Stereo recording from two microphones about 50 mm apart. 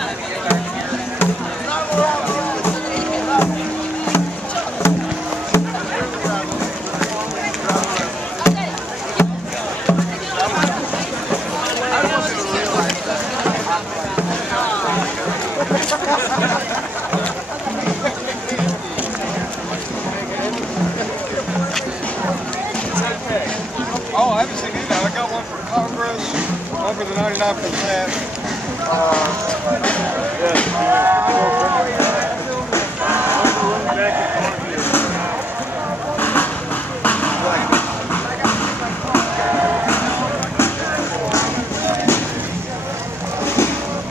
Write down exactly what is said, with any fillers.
Oh, I haven't seen either. I got one for Congress, one for the ninety-nine percent. Uh,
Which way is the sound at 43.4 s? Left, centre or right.
Left.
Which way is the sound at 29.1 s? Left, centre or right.
Left.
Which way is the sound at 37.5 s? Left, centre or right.
Left.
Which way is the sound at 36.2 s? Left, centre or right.
Left.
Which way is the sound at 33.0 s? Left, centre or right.
Right.